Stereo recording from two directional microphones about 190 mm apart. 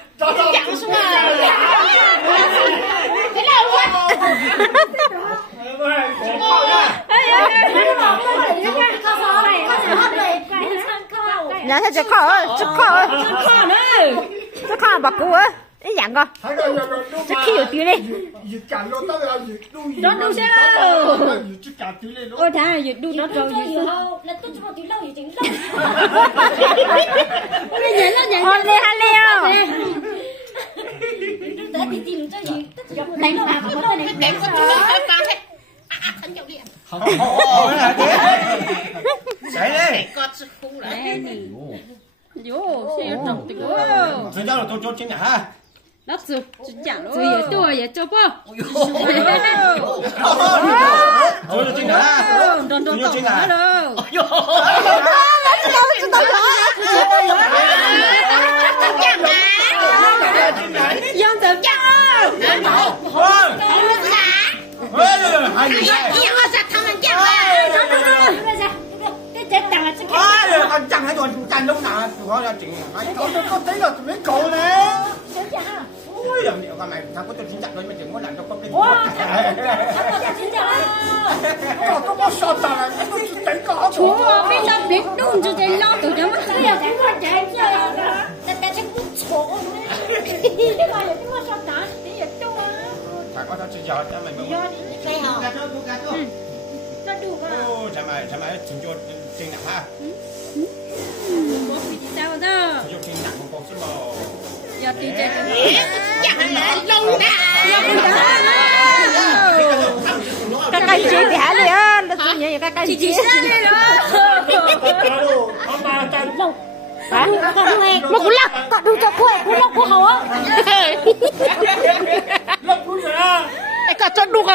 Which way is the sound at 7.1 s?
35° right (ahead or behind).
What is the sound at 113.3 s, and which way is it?
Speech, 55° right (ahead or behind).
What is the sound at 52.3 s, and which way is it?
A woman's voice, 55° right (ahead or behind).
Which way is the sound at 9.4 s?
45° right (ahead or behind).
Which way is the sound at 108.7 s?
55° right (ahead or behind).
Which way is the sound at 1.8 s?
30° right (ahead or behind).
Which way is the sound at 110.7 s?
Centre (ahead or behind).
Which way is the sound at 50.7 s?
10° right (ahead or behind).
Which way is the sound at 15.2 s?
10° left (ahead or behind).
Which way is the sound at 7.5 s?
40° right (ahead or behind).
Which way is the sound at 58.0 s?
55° left (ahead or behind).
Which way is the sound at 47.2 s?
50° left (ahead or behind).